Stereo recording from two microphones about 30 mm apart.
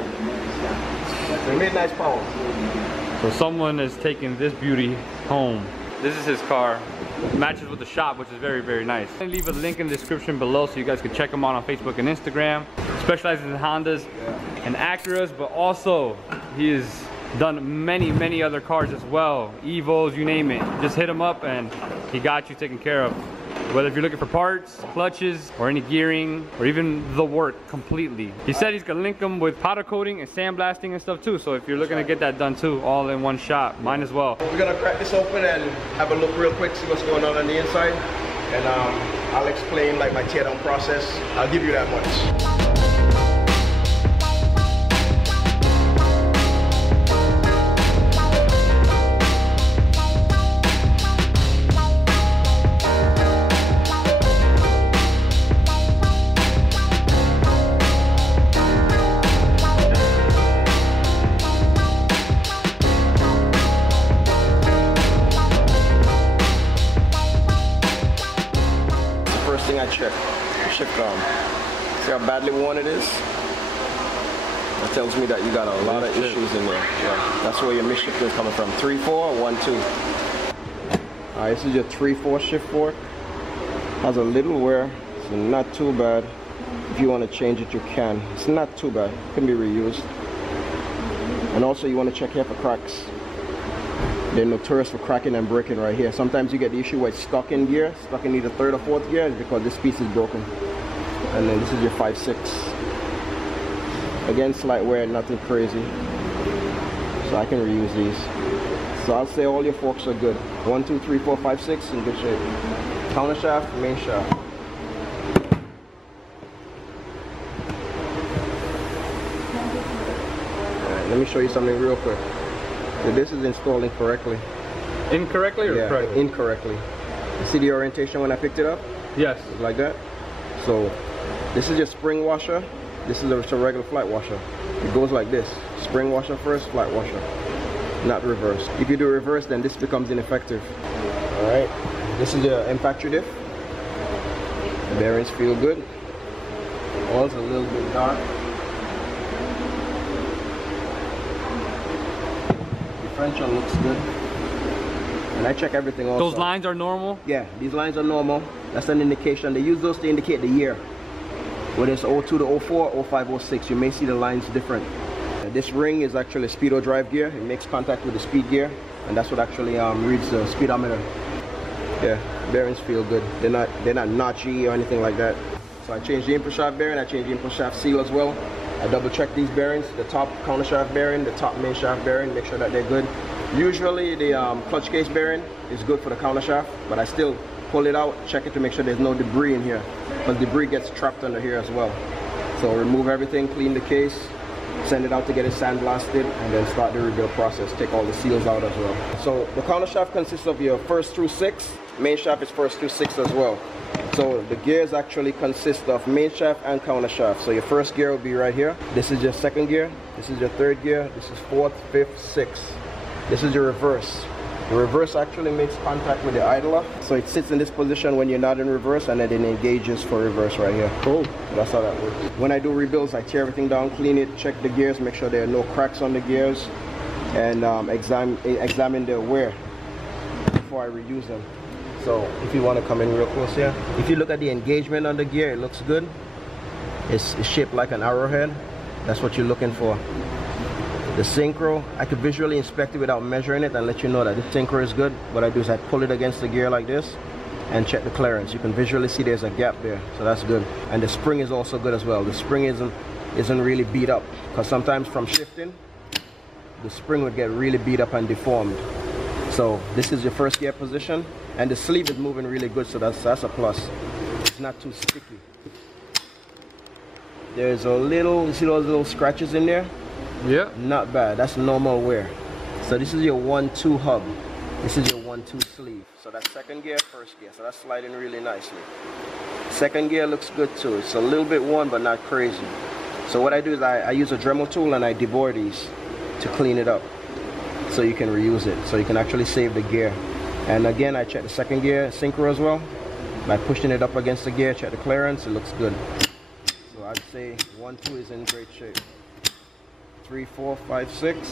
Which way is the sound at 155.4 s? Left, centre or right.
Right.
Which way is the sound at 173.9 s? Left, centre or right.
Right.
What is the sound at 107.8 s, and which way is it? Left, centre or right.
Speech, right.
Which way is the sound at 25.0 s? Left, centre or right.
Centre.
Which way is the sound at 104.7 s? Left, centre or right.
Centre.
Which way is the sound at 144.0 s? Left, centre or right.
Centre.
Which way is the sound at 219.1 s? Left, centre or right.
Right.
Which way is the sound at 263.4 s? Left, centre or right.
Centre.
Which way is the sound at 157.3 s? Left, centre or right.
Right.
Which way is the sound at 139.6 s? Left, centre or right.
Right.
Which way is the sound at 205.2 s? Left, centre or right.
Right.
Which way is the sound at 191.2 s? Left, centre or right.
Centre.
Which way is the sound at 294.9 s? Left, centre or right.
Centre.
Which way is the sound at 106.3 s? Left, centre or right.
Centre.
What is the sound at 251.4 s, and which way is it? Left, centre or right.
Speech, right.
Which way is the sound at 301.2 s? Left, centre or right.
Right.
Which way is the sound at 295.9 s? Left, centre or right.
Centre.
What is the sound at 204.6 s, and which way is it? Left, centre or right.
Speech, right.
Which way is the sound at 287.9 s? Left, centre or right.
Centre.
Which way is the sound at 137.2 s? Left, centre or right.
Centre.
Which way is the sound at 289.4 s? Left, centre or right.
Right.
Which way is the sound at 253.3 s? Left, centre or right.
Right.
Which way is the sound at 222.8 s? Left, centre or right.
Right.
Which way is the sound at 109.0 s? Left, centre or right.
Right.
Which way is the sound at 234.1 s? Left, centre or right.
Centre.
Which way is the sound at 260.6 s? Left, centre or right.
Right.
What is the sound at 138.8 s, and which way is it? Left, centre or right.
Speech, right.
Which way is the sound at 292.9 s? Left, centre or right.
Centre.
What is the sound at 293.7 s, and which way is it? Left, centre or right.
Speech, right.